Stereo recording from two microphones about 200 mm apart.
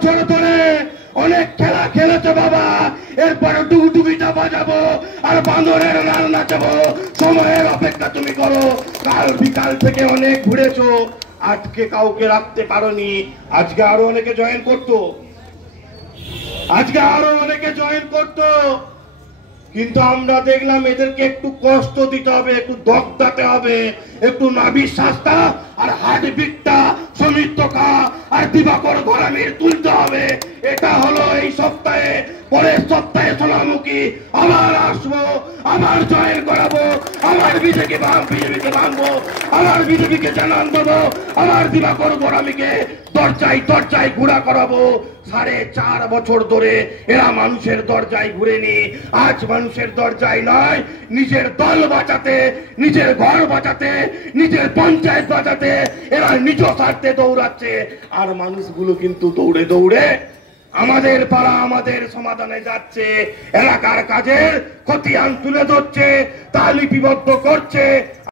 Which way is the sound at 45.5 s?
50° right (ahead or behind).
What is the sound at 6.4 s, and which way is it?
Speech, 35° left (ahead or behind).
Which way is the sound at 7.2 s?
45° right (ahead or behind).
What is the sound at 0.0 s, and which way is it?
A man's voice, 50° right (ahead or behind).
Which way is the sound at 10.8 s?
45° right (ahead or behind).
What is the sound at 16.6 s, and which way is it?
Speech, 45° right (ahead or behind).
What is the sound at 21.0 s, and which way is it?
Speech, 45° right (ahead or behind).